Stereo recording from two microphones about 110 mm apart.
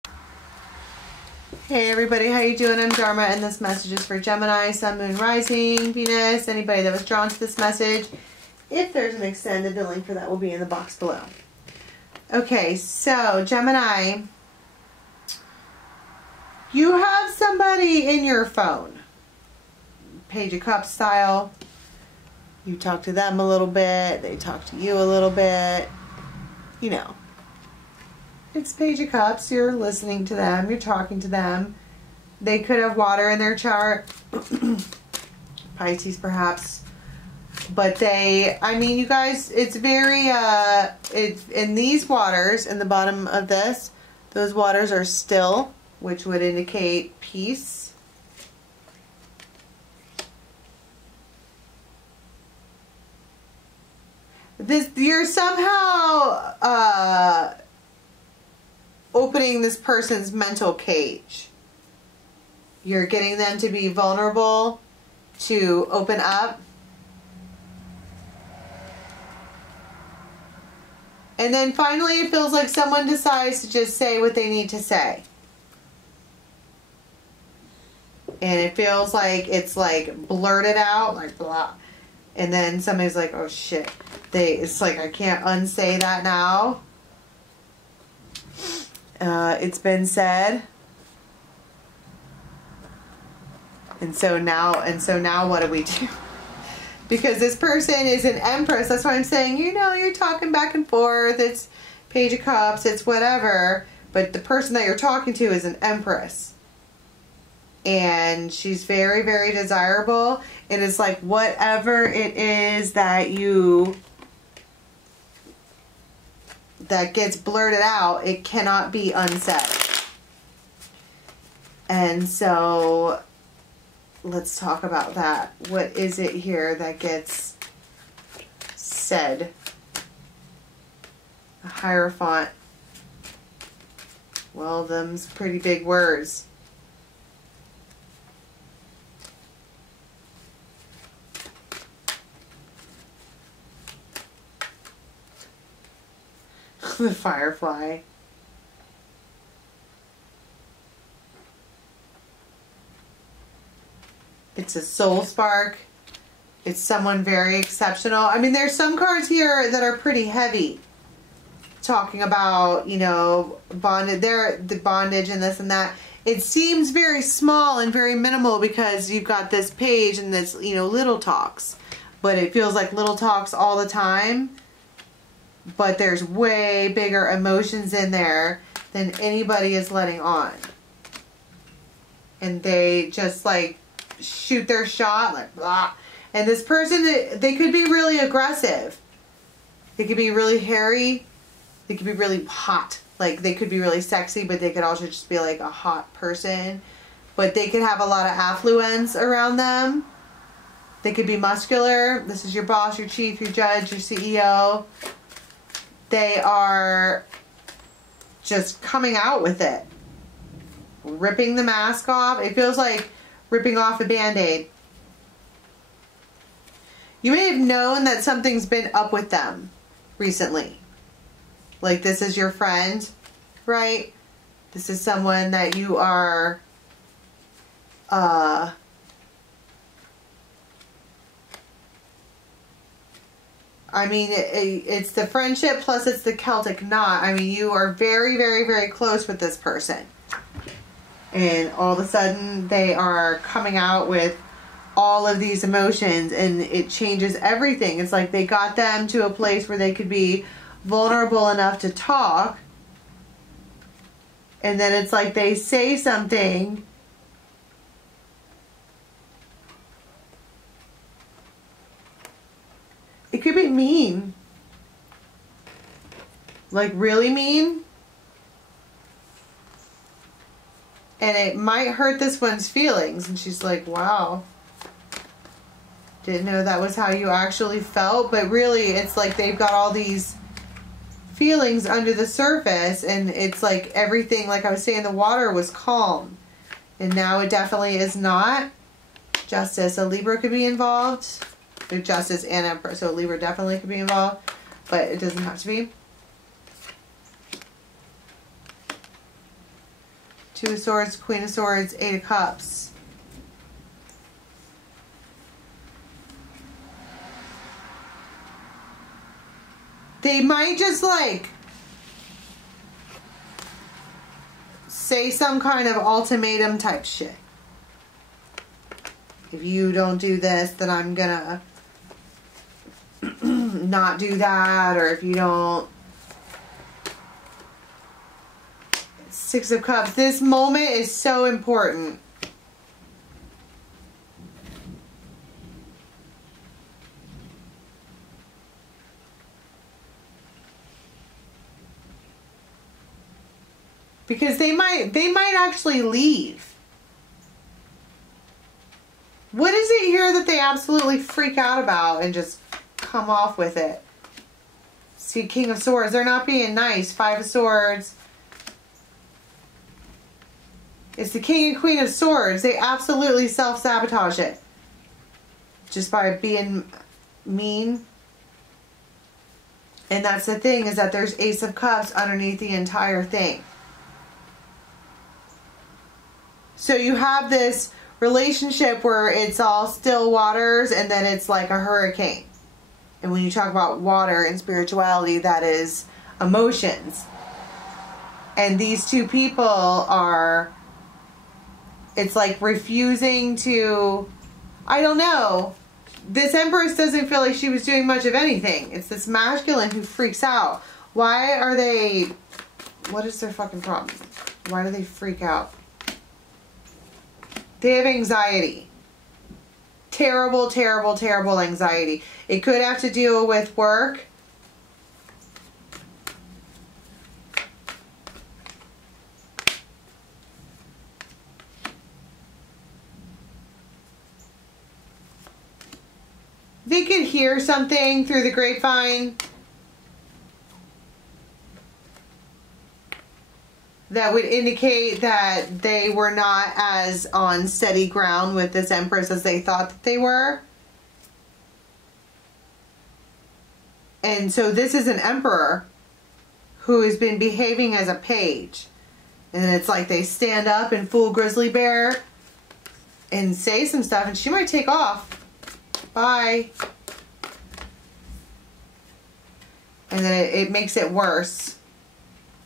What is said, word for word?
Hey everybody, how you doing? I'm Dharma, and this message is for Gemini, Sun, Moon, Rising, Venus, anybody that was drawn to this message. If there's an extended, the link for that will be in the box below. Okay, so Gemini, you have somebody in your phone, Page of Cups style. You talk to them a little bit, they talk to you a little bit, you know. It's Page of Cups, you're listening to them, you're talking to them. They could have water in their chart, Pisces perhaps. But they, I mean, you guys, it's very, uh, it's in these waters, in the bottom of this, those waters are still, which would indicate peace. This, you're somehow, uh, opening this person's mental cage. You're getting them to be vulnerable, to open up. And then finally it feels like someone decides to just say what they need to say. And it feels like it's like blurted out, like blah. And then somebody's like, oh shit. They, it's like, I can't unsay that now. Uh, it's been said. And so now, and so now what do we do? Because this person is an Empress. That's why I'm saying, you know, you're talking back and forth. It's Page of Cups. It's whatever. But the person that you're talking to is an Empress. And she's very, very desirable. And it's like whatever it is that you... that gets blurted out, it cannot be unsaid. And so let's talk about that. What is it here that gets said? A Hierophant. Well, them's pretty big words. The Firefly. It's a soul spark. It's someone very exceptional. I mean, there's some cards here that are pretty heavy. Talking about, you know, bondage, there, the bondage and this and that. It seems very small and very minimal because you've got this page and this, you know, little talks. But it feels like little talks all the time. But there's way bigger emotions in there than anybody is letting on. And they just like shoot their shot, like blah. And this person, they could be really aggressive. They could be really hairy. They could be really hot. Like they could be really sexy, but they could also just be like a hot person. But they could have a lot of affluence around them. They could be muscular. This is your boss, your chief, your judge, your C E O. They are just coming out with it. Ripping the mask off. It feels like ripping off a Band-Aid. You may have known that something's been up with them recently. Like this is your friend, right? This is someone that you are uh, I mean, it, it, it's the friendship plus it's the Celtic knot. I mean, you are very, very, very close with this person. And all of a sudden, they are coming out with all of these emotions, and it changes everything. It's like they got them to a place where they could be vulnerable enough to talk. And then it's like they say something it could be mean. Like really mean. And it might hurt this one's feelings. And she's like, wow. Didn't know that was how you actually felt. But really, it's like they've got all these feelings under the surface. And it's like everything, like I was saying, the water was calm. And now it definitely is not. Justice. A Libra could be involved. The Justice and Emperor. So Libra definitely could be involved. But it doesn't have to be. Two of Swords, Queen of Swords, Eight of Cups. They might just like say some kind of ultimatum type shit. If you don't do this, then I'm gonna not do that. Or if you don't. Six of Cups. This moment is so important. Because they might, they might actually leave. What is it here that they absolutely freak out about and just come off with it? See, King of Swords. They're not being nice. Five of Swords. It's the King and Queen of Swords. They absolutely self-sabotage it. Just by being mean. And that's the thing, is that there's Ace of Cups underneath the entire thing. So you have this relationship where it's all still waters and then it's like a hurricane. And when you talk about water and spirituality, that is emotions. And these two people are... It's like refusing to, I don't know. This Empress doesn't feel like she was doing much of anything. It's this masculine who freaks out. Why are they, what is their fucking problem? Why do they freak out? They have anxiety. Terrible, terrible, terrible anxiety. It could have to deal with work. They could hear something through the grapevine that would indicate that they were not as on steady ground with this Empress as they thought that they were. And so this is an Emperor who has been behaving as a page. And it's like they stand up in full grizzly bear and say some stuff, and she might take off. Bye. And then it, it makes it worse.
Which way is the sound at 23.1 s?
25° left (ahead or behind).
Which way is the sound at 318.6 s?
25° left (ahead or behind).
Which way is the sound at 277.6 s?
25° left (ahead or behind).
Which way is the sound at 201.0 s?
30° left (ahead or behind).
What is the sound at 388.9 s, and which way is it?
A woman's voice, 20° left (ahead or behind).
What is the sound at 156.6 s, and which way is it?
A woman's voice, 30° left (ahead or behind).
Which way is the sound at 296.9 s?
25° left (ahead or behind).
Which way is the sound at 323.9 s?
30° left (ahead or behind).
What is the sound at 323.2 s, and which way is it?
Throat clearing, 30° left (ahead or behind).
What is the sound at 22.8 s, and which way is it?
Speech, 25° left (ahead or behind).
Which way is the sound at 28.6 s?
20° left (ahead or behind).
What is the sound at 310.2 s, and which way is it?
A woman's voice, 30° left (ahead or behind).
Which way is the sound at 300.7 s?
25° left (ahead or behind).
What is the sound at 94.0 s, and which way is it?
Speech, 25° left (ahead or behind).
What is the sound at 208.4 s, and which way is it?
Speech, 25° left (ahead or behind).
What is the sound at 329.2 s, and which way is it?
Speech, 25° left (ahead or behind).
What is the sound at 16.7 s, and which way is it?
Speech, 25° left (ahead or behind).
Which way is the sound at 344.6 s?
25° left (ahead or behind).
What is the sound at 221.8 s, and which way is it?
A woman's voice, 30° left (ahead or behind).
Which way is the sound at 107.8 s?
30° left (ahead or behind).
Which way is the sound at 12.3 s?
25° left (ahead or behind).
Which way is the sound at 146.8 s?
30° left (ahead or behind).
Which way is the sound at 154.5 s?
30° left (ahead or behind).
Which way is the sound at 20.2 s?
25° left (ahead or behind).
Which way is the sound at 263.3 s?
20° left (ahead or behind).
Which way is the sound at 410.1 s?
25° left (ahead or behind).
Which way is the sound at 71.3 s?
30° left (ahead or behind).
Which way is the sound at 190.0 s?
30° left (ahead or behind).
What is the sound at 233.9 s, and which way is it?
Speech, 30° left (ahead or behind).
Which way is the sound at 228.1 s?
25° left (ahead or behind).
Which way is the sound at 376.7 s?
30° left (ahead or behind).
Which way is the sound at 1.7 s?
25° left (ahead or behind).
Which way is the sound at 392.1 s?
20° left (ahead or behind).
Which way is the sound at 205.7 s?
25° left (ahead or behind).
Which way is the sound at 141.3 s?
25° left (ahead or behind).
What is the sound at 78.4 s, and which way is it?
A woman's voice, 30° left (ahead or behind).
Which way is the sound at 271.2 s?
25° left (ahead or behind).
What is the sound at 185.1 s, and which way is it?
Speech, 25° left (ahead or behind).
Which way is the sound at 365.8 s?
25° left (ahead or behind).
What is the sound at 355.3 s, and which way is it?
Speech, 25° left (ahead or behind).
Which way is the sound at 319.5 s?
30° left (ahead or behind).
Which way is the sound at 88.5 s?
25° left (ahead or behind).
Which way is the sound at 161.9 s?
30° left (ahead or behind).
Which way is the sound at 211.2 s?
30° left (ahead or behind).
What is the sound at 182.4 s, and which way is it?
Speech, 25° left (ahead or behind).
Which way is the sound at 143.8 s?
25° left (ahead or behind).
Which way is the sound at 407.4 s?
10° left (ahead or behind).